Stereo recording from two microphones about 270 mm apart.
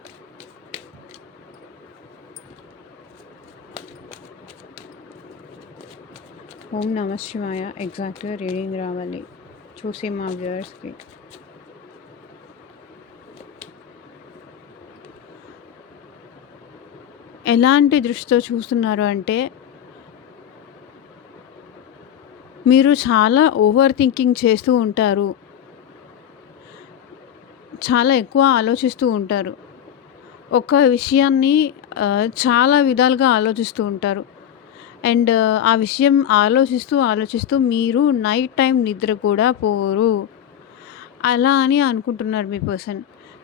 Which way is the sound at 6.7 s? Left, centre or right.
Left.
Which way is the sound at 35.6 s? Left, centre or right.
Left.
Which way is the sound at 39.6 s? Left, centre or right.
Left.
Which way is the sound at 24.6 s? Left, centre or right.
Left.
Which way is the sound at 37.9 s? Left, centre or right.
Left.